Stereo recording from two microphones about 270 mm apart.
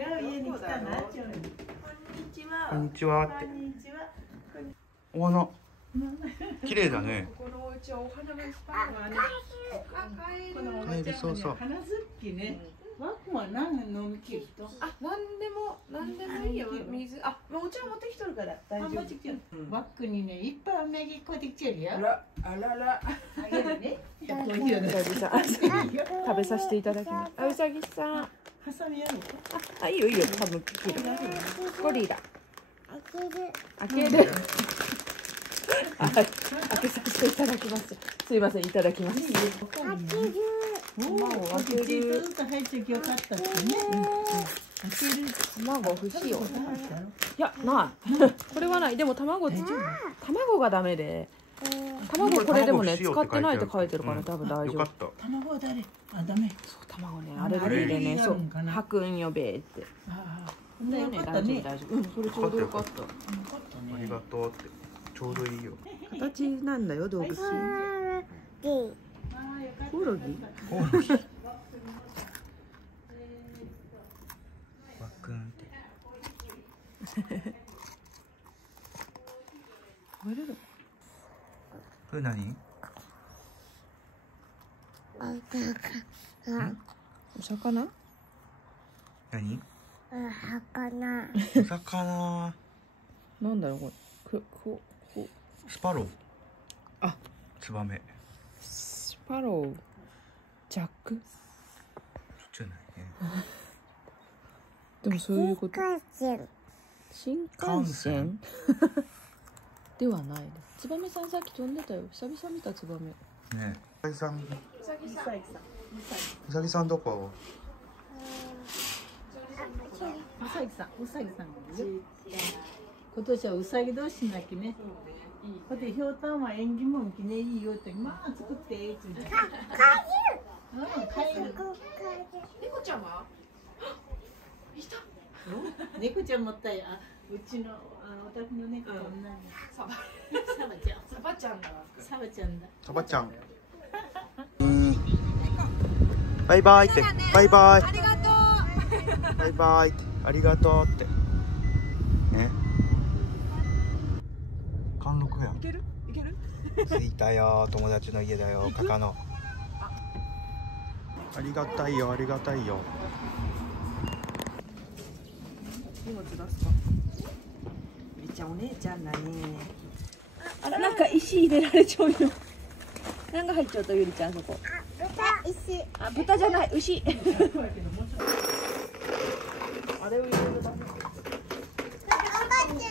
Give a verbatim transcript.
家に来たな、ちょい。こんにちは。こんにちはって。こんにちは。お花。綺麗だね。ここのお家はお花がいっぱいあるわね。カエル、そうそう。花ズッキね。ワクは何飲み切ると？あ、何でも何でもいいよ。水、あ、お茶持ってきとるから大丈夫。ワックにね、いっぱいお土産こうできてるよ。あら、あらら。あげるね。食べさせていただきます。あ、うさぎさん。ハサミある？あ、いいよいいよ。多分切る。ゴリラ。開ける。開ける。開けさせていただきます。すいません、いただきます。開ける。卵開ける。入ってきよかったってね。開ける。卵不使用。いや、ない。これはない。でも卵卵がダメで。卵これでもね、使ってないって書いてるから多分大丈夫。卵は誰？あ、ダメ。そう、卵ね、アレルギーでね、そう、吐くんよべーって。ああ、こんなよかったね。大丈夫。うん、それちょうどよかった。ありがとうって。ちょうどいいよ。形なんだよ、動物。コオロギ。コオロギ。わっくんって。これ何？お魚？何？お魚。お魚。なんだろうこれ。くここ。スパロー。あ、ツバメ。スパロー。ジャック。じゃないね。でもそういうこと。新幹線。ではないです。ツバメさんさっき飛んでたよ。久々見たツバメ。ねえ。うさぎさん。うさぎさん。うさぎさんどこ？うさぎさん。うさぎさん。今年はうさぎ年なきね。これでひょうたんは縁起物きねいいよってまあ作ってええって言う。カエル。うん、カエル。猫ちゃんは？いた。猫ちゃん持ったよ。うちのあお宅の猫と同じ。サバ。サバちゃん。サバちゃんだ。サバちゃんだ。サバちゃん。バイバイって。バイバイ。ありがとう。バイバイって。ありがとうって。ね。貫禄や。いける？いける？着いたよ、友達の家だよ、カカの。ありがたいよ、ありがたいよ。荷物出すか。めっちゃお姉ちゃんだね。あら、なんか石入れられちゃうよ。なんか入っちゃうとゆりちゃんそこ。あ、豚、石。あ、豚じゃない、牛。あれを入れるだけ。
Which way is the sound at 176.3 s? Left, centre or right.
Centre.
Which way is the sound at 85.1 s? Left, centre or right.
Centre.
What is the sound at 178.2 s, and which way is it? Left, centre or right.
Telephone bell ringing, centre.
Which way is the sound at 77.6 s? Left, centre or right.
Left.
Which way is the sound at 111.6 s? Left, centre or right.
Centre.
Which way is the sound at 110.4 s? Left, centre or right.
Centre.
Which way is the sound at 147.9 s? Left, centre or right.
Right.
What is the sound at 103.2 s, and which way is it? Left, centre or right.
Speech, centre.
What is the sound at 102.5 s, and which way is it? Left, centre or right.
Music, centre.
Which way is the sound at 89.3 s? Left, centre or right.
Centre.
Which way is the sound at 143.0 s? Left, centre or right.
Centre.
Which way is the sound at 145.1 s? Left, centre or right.
Right.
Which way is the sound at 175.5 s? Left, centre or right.
Centre.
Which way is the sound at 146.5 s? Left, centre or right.
Centre.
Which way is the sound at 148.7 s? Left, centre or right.
Right.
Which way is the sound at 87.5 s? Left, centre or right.
Centre.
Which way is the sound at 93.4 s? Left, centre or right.
Right.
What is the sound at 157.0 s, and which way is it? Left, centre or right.
Speech, left.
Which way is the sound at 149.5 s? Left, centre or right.
Centre.